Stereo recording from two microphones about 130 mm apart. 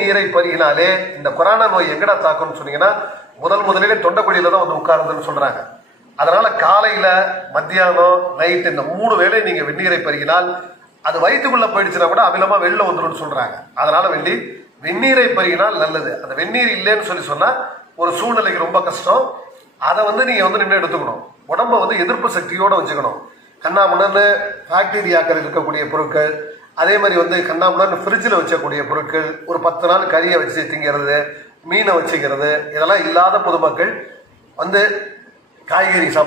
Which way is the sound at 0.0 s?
20° right (ahead or behind).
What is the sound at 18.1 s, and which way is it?
A man's voice, 20° right (ahead or behind).